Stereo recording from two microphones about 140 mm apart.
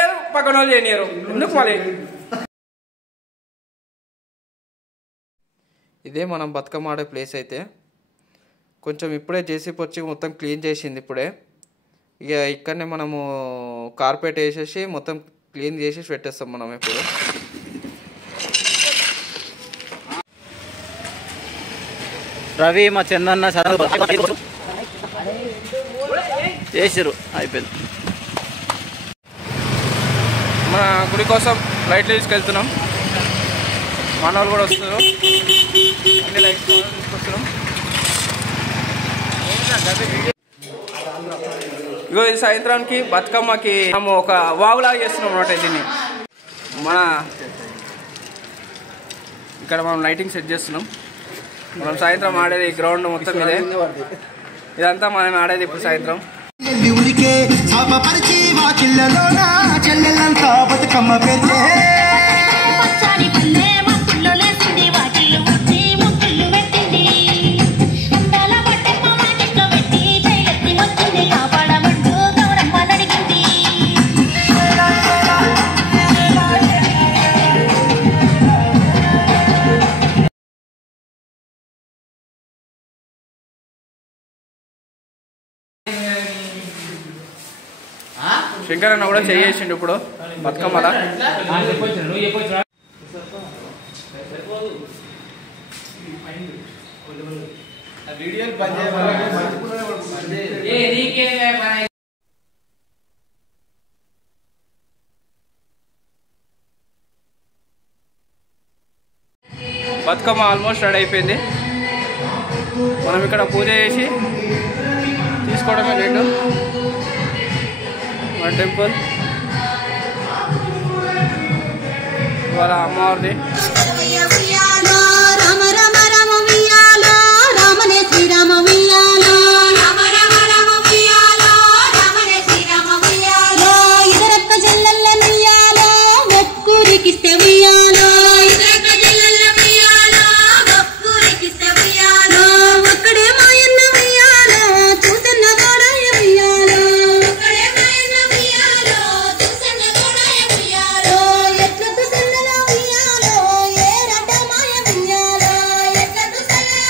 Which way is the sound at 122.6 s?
10° left (ahead or behind).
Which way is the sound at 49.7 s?
15° left (ahead or behind).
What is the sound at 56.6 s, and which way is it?
Music, 45° right (ahead or behind).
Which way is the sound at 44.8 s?
15° left (ahead or behind).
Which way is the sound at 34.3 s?
15° right (ahead or behind).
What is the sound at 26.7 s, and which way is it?
Speech, 5° right (ahead or behind).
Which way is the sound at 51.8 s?
10° left (ahead or behind).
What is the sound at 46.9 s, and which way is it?
A man's voice, 10° left (ahead or behind).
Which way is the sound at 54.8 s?
10° left (ahead or behind).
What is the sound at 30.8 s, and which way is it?
Speech, 5° left (ahead or behind).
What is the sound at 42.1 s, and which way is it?
A man's voice, 15° left (ahead or behind).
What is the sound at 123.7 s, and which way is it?
Music, 15° left (ahead or behind).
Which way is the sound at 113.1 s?
10° left (ahead or behind).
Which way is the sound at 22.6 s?
5° right (ahead or behind).